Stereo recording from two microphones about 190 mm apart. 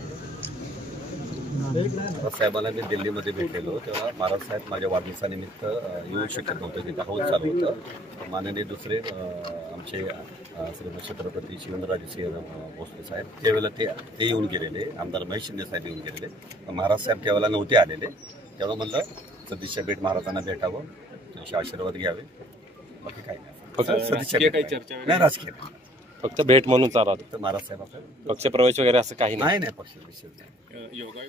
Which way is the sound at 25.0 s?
25° right (ahead or behind).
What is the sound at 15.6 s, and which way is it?
Speech, 20° right (ahead or behind).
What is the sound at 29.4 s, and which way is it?
Speech, 25° right (ahead or behind).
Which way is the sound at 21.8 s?
25° right (ahead or behind).